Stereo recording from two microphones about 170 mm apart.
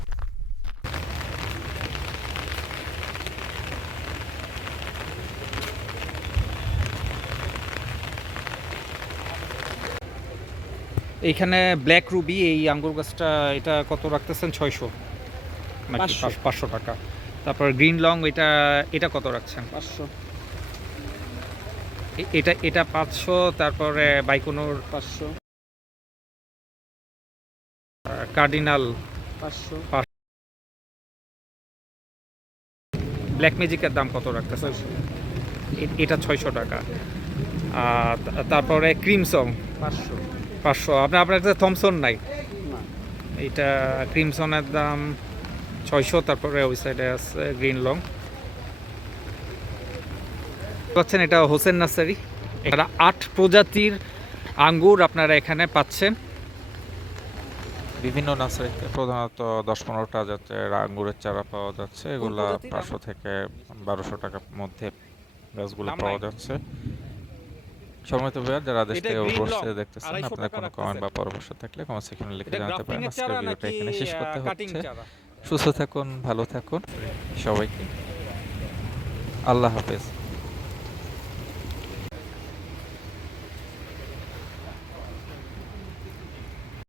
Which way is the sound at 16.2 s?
Centre (ahead or behind).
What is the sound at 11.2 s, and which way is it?
A man's voice, centre (ahead or behind).